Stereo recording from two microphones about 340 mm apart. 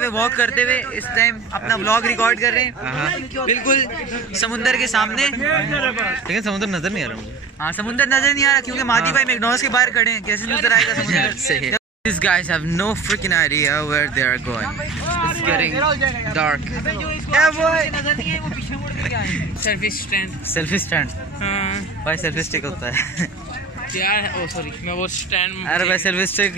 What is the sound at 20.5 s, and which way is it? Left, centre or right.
Speech, centre.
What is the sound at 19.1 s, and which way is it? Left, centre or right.
Speech, left.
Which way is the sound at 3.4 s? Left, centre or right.
Left.